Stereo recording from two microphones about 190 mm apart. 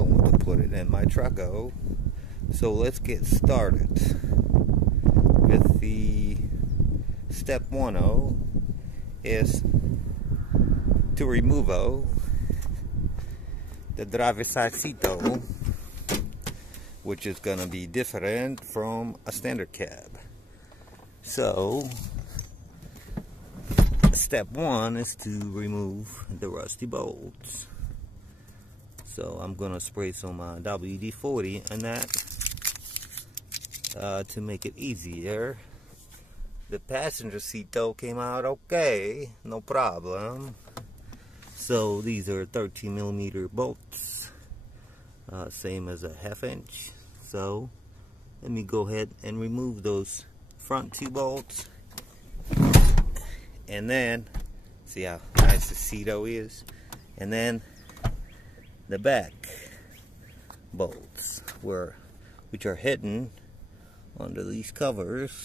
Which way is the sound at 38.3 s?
10° right (ahead or behind).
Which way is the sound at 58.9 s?
Centre (ahead or behind).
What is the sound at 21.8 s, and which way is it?
Dog, 25° left (ahead or behind).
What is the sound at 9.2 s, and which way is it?
Speech, centre (ahead or behind).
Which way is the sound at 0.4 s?
Centre (ahead or behind).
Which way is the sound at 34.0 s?
5° right (ahead or behind).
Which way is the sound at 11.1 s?
Centre (ahead or behind).